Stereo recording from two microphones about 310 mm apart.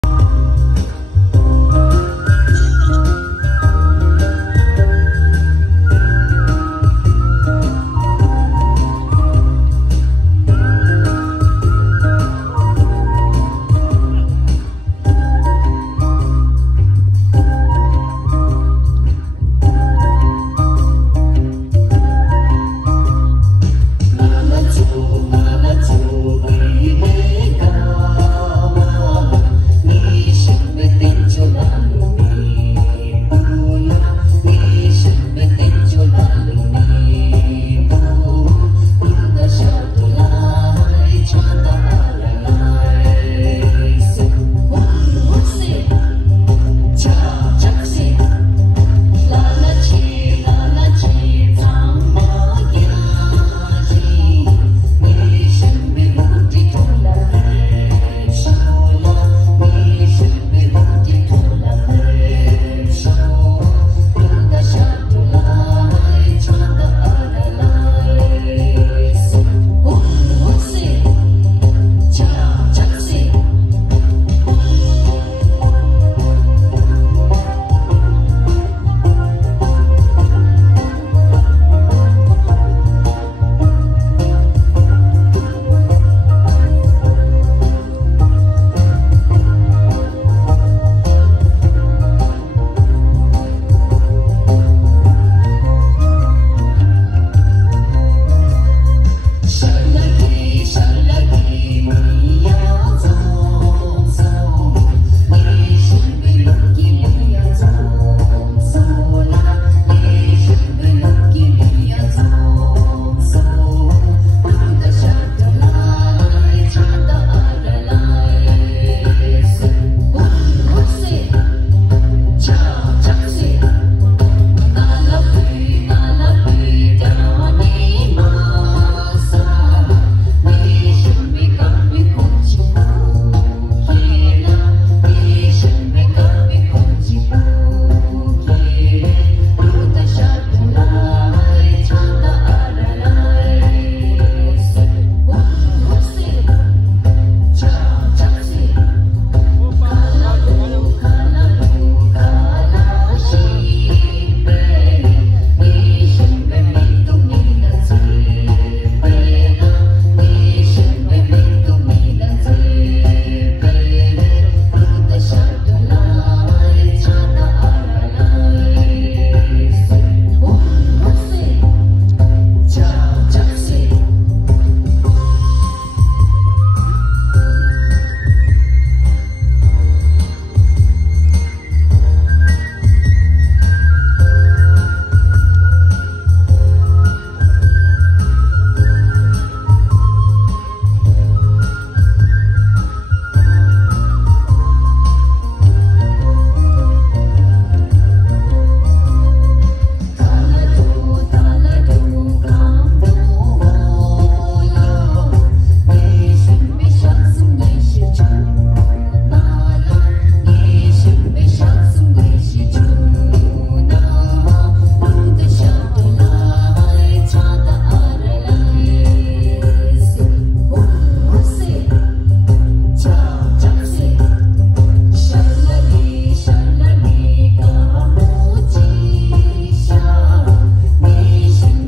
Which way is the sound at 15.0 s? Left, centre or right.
Centre.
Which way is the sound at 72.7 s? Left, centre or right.
Centre.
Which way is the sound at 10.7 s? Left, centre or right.
Centre.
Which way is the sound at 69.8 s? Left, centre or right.
Centre.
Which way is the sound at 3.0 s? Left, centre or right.
Centre.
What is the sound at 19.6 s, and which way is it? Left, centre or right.
Music, centre.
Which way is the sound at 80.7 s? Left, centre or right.
Centre.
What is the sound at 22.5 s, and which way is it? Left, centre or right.
Music, centre.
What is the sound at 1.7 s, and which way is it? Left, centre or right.
Whistling, centre.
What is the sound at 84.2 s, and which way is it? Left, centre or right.
Music, centre.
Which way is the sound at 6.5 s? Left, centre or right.
Centre.